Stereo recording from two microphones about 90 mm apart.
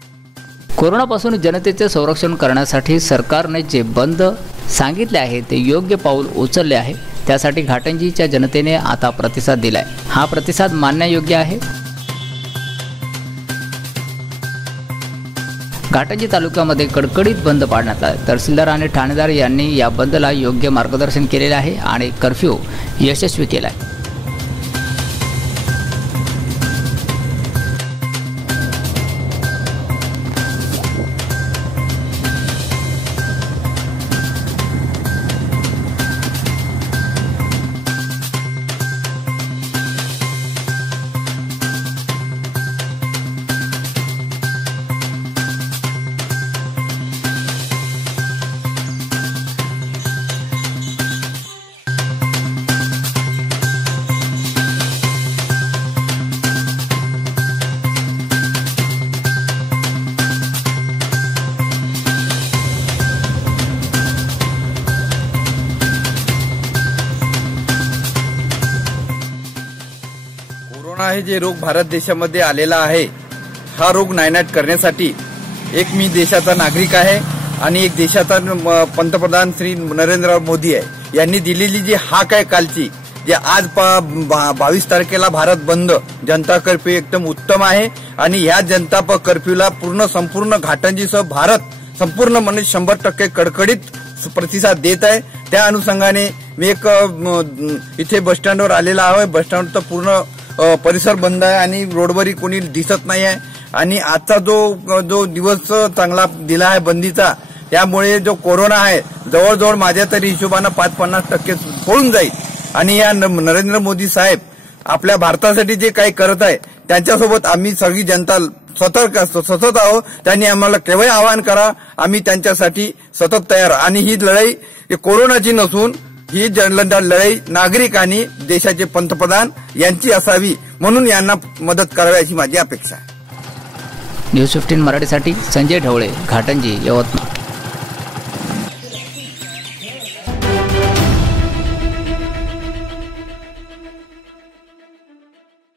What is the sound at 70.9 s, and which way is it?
A man's voice, 20° left (ahead or behind).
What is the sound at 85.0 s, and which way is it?
Speech, 10° left (ahead or behind).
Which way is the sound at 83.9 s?
30° left (ahead or behind).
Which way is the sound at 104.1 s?
25° left (ahead or behind).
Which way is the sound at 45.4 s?
Centre (ahead or behind).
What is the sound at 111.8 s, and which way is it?
Speech, 20° left (ahead or behind).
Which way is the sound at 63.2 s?
Centre (ahead or behind).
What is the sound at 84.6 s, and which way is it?
Speech, 25° left (ahead or behind).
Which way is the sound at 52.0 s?
Centre (ahead or behind).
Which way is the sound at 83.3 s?
15° left (ahead or behind).